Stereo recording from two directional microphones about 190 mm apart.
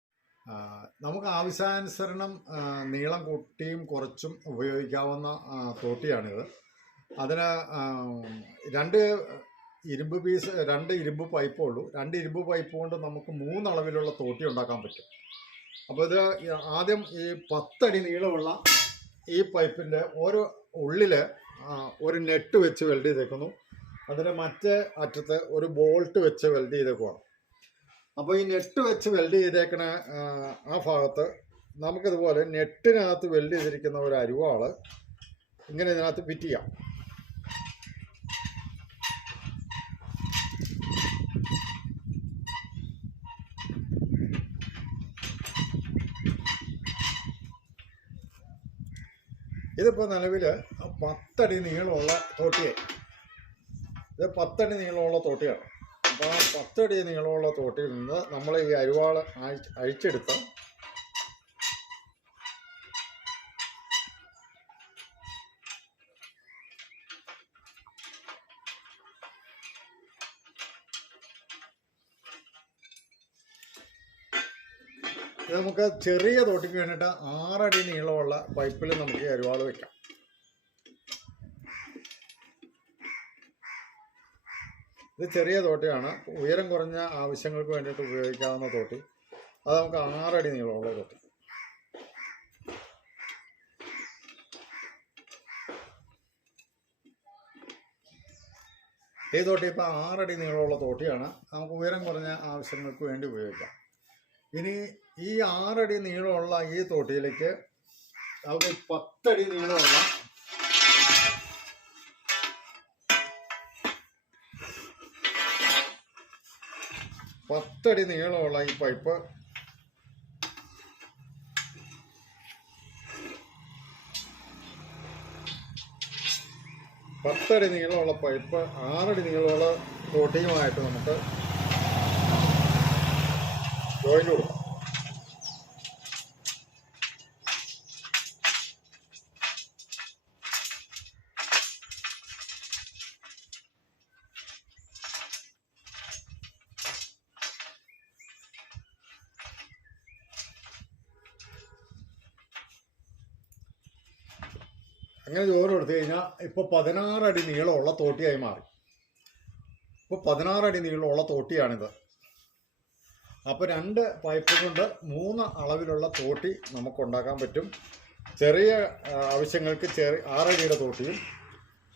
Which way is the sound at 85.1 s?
15° left (ahead or behind).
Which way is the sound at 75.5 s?
15° left (ahead or behind).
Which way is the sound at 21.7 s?
20° left (ahead or behind).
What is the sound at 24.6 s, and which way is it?
Speech, 25° left (ahead or behind).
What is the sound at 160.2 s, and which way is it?
Speech, 15° left (ahead or behind).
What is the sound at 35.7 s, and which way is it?
Speech, 20° left (ahead or behind).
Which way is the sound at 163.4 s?
20° left (ahead or behind).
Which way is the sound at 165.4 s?
20° left (ahead or behind).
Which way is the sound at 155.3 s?
25° left (ahead or behind).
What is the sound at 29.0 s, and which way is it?
Speech, 20° left (ahead or behind).